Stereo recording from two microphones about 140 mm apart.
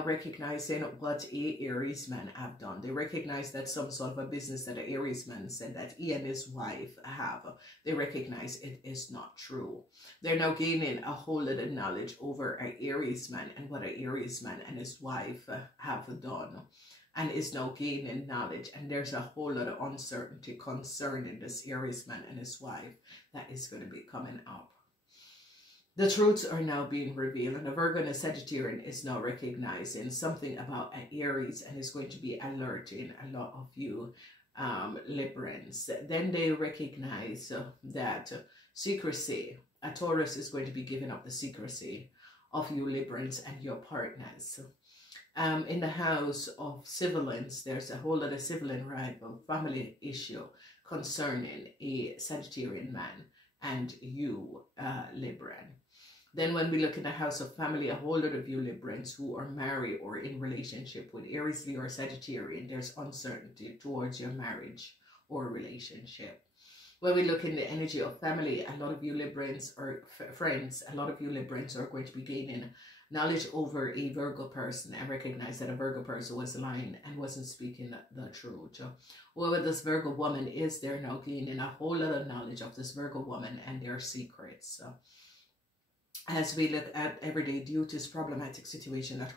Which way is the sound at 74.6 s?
30° left (ahead or behind).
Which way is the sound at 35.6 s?
30° left (ahead or behind).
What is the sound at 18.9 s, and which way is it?
Speech, 25° left (ahead or behind).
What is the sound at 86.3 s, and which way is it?
Speech, 25° left (ahead or behind).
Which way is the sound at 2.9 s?
25° left (ahead or behind).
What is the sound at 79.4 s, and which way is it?
Speech, 30° left (ahead or behind).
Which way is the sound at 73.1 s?
30° left (ahead or behind).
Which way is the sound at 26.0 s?
30° left (ahead or behind).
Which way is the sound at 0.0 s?
25° left (ahead or behind).